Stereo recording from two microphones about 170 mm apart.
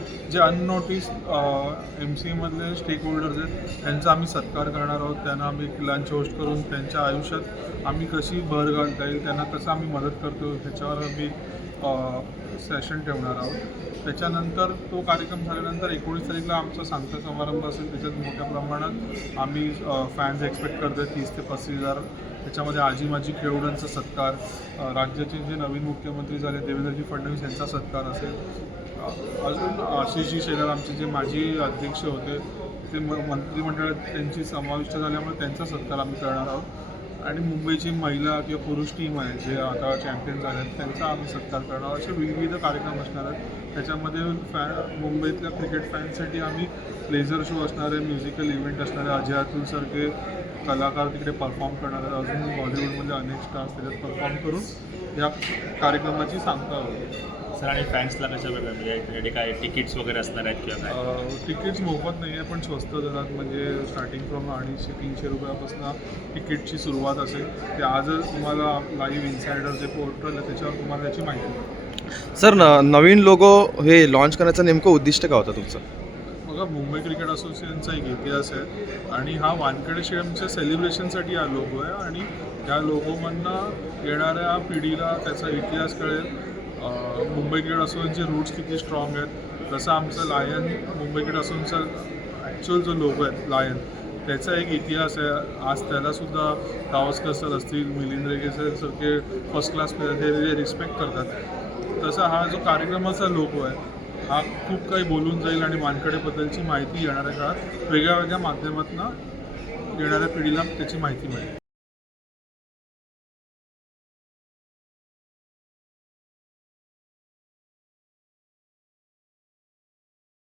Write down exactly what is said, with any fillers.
जे unnoticed M C एमधले stake holders आहेत त्यांचा आम्ही सत्कार करणार आहोत. त्यांना आम्ही एक लंच होस्ट करून त्यांच्या आयुष्यात आम्ही कशी भर घालता येईल, त्यांना कसं आम्ही मदत करतो ह्याच्यावर आम्ही सेशन ठेवणार आहोत. त्याच्यानंतर तो कार्यक्रम झाल्यानंतर एकोणीस तारीखला आमचा सांगता समारंभ असेल. त्याच्यात मोठ्या प्रमाणात आम्ही फॅन्स एक्सपेक्ट करतो आहे तीस ते पस्तीस हजार. त्याच्यामध्ये आजी माजी खेळाडूंचा सत्कार, राज्याचे जे नवीन मुख्यमंत्री झाले देवेंद्रजी फडणवीस यांचा सत्कार असेल. अजून आशिषजी शेलार आमचे जे माजी अध्यक्ष होते ते म मंत्रिमंडळात त्यांची समाविष्ट झाल्यामुळे त्यांचा सत्कार आम्ही करणार आहोत. आणि मुंबईची महिला किंवा पुरुष टीम आहे जे आता चॅम्पियन झाले आहेत त्यांचा आम्ही सत्कार करणार. असे विविध कार्यक्रम असणार आहेत. त्याच्यामध्ये फॅ मुंबईतल्या क्रिकेट फॅन्ससाठी आम्ही लेझर शो असणार आहे, म्युझिकल इव्हेंट असणार आहे. अजय अतुलसारखे कलाकार तिकडे परफॉर्म करणार आहेत. अजून बॉलिवूडमध्ये अनेक स्टार्स त्याच्यात परफॉर्म करून या कार्यक्रमाची सांगता होती. सर आणि फॅन्सला कशा प्रकारे म्हणजे काय तिकीट्स वगैरे असणार आहेत किंवा काय? तिकीट्स मोफत नाही आहे पण स्वस्त दरात म्हणजे स्टार्टिंग फ्रॉम अडीचशे तीनशे रुपयापासून तिकीटची सुरुवात असेल. ते आजच तुम्हाला लाईव्ह इन्सायडर जे पोर्टल आहे त्याच्यावर तुम्हाला त्याची माहिती मिळेल. सर न नवीन लोगो हे लॉन्च करण्याचं नेमकं उद्दिष्ट काय होतं तुमचं? बघा मुंबई क्रिकेट असोसिएशनचा एक इतिहास आहे आणि हा वानखेडे स्टेडियमच्या सेलिब्रेशनसाठी हा लोगो आहे आणि या लोगोमधनं येणाऱ्या पिढीला त्याचा इतिहास कळेल. मुंबई क्रिकेट असोसिएशनचे रूट्स किती स्ट्रॉंग आहेत. जसं आमचं लायन मुंबई क्रिकेट असोसिएशनचा ॲक्च्युअल जो लोगो आहे लायन त्याचा एक इतिहास आहे. आज त्यालासुद्धा गावस्कर सर असतील, मिलिंद रेगे सर सारखे फर्स्ट क्लास प्लेयर हे रिस्पेक्ट करतात. तसा हा जो कार्यक्रमाचा लोगो आहे हा खूप काही बोलून जाईल आणि वानखेडेबद्दलची माहिती येणाऱ्या काळात वेगळ्या वेगळ्या माध्यमातून येणाऱ्या पिढीला त्याची माहिती मिळेल.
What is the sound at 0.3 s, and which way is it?
A man's voice, 15° right (ahead or behind).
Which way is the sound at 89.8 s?
Centre (ahead or behind).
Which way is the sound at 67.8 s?
10° right (ahead or behind).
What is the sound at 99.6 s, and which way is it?
Speech, centre (ahead or behind).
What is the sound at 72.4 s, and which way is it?
Speech, centre (ahead or behind).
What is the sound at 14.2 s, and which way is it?
A man's voice, 15° right (ahead or behind).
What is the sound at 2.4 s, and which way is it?
A man's voice, 15° right (ahead or behind).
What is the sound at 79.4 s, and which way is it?
Speech, centre (ahead or behind).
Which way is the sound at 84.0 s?
Centre (ahead or behind).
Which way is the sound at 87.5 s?
Centre (ahead or behind).